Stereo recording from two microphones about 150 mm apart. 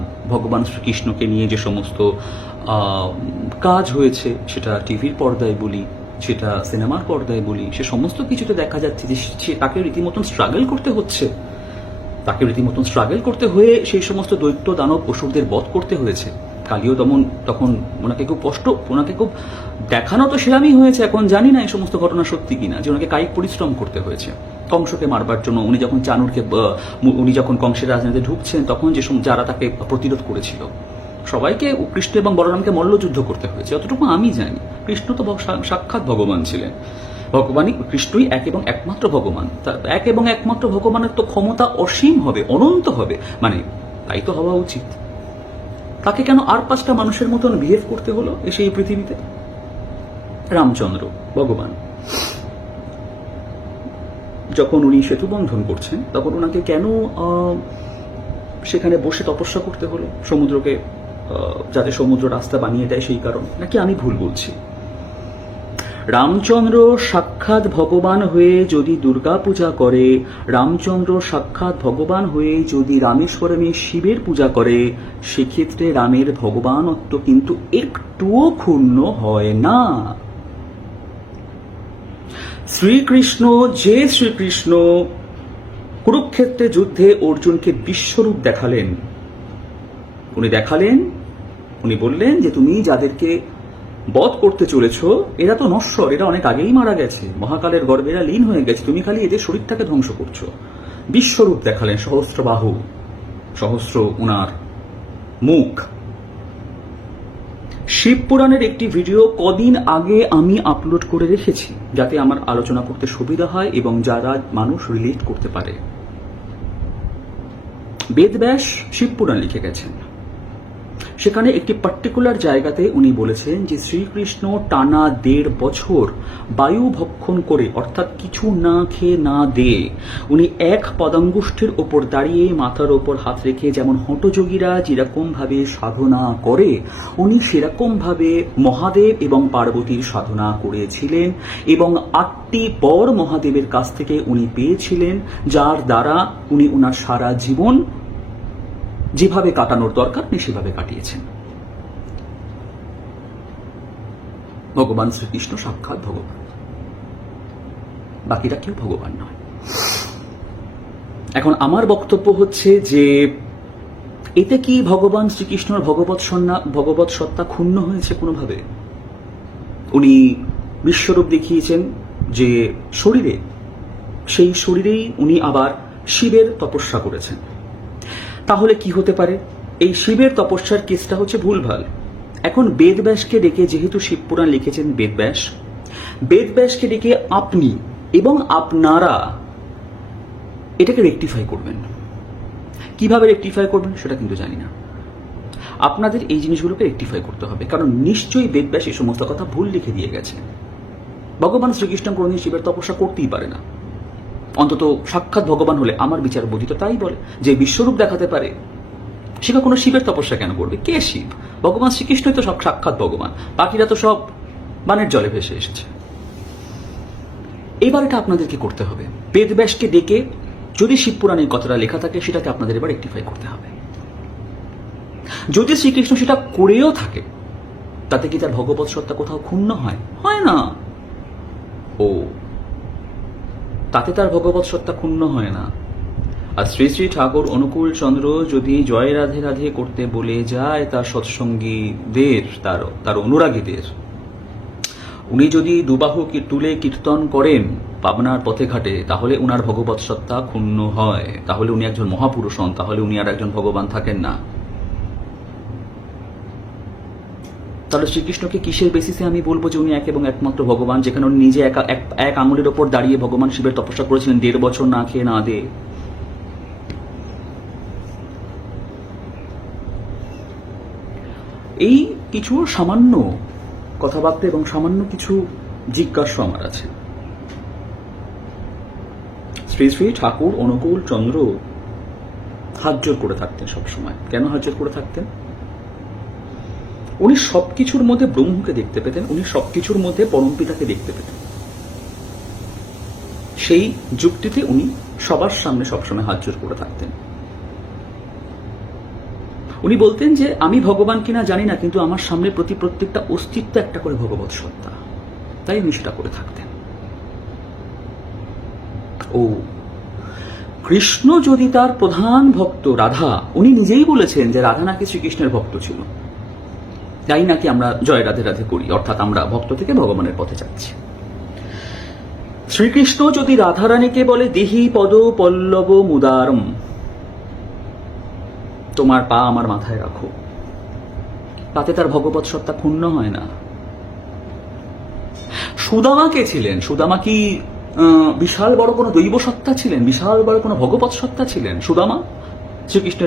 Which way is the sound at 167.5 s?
10° right (ahead or behind).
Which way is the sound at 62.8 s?
15° right (ahead or behind).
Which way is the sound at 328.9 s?
Centre (ahead or behind).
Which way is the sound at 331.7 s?
10° right (ahead or behind).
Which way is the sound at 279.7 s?
10° right (ahead or behind).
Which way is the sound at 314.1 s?
5° right (ahead or behind).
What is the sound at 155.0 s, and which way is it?
Speech, 15° right (ahead or behind).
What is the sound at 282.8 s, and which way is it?
Speech, 15° right (ahead or behind).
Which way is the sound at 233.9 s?
5° right (ahead or behind).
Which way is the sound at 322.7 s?
Centre (ahead or behind).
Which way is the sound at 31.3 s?
Centre (ahead or behind).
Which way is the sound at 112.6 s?
15° right (ahead or behind).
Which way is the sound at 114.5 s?
15° right (ahead or behind).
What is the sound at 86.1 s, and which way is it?
A man's voice, 10° right (ahead or behind).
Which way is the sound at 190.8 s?
10° right (ahead or behind).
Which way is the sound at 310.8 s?
10° right (ahead or behind).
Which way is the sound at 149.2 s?
15° right (ahead or behind).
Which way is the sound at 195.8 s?
Centre (ahead or behind).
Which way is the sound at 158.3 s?
15° right (ahead or behind).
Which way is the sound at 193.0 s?
5° right (ahead or behind).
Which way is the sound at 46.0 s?
5° right (ahead or behind).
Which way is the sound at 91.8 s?
10° right (ahead or behind).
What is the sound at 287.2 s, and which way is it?
A man's voice, 5° right (ahead or behind).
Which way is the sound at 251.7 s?
5° right (ahead or behind).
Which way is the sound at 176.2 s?
15° right (ahead or behind).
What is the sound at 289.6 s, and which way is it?
A man's voice, centre (ahead or behind).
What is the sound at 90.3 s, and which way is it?
A man's voice, 15° right (ahead or behind).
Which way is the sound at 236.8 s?
Centre (ahead or behind).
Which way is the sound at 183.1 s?
5° right (ahead or behind).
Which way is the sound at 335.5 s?
5° right (ahead or behind).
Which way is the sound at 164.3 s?
10° right (ahead or behind).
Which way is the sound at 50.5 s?
15° right (ahead or behind).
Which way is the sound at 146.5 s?
15° right (ahead or behind).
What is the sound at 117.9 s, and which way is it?
Speech, 10° right (ahead or behind).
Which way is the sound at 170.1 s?
20° right (ahead or behind).